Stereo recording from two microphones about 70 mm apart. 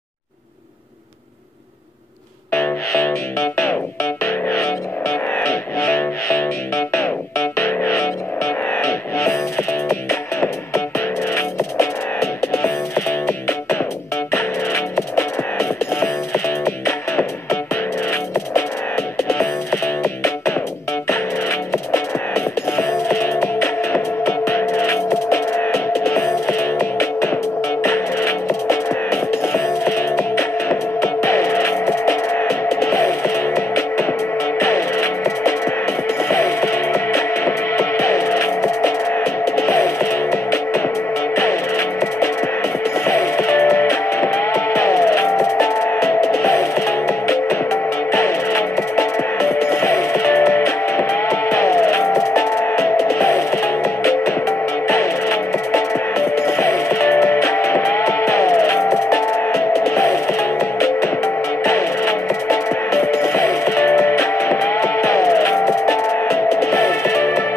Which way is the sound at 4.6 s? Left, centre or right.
Left.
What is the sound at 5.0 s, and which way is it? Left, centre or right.
Music, left.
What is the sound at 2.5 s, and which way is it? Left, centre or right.
Music, left.